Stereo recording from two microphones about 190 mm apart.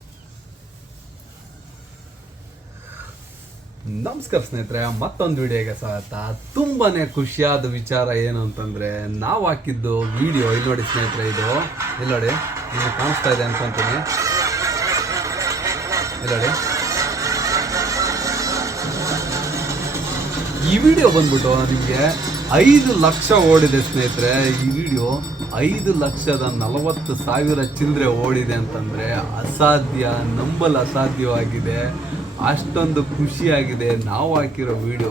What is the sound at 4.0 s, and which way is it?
Speech, 15° right (ahead or behind).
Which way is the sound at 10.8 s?
20° right (ahead or behind).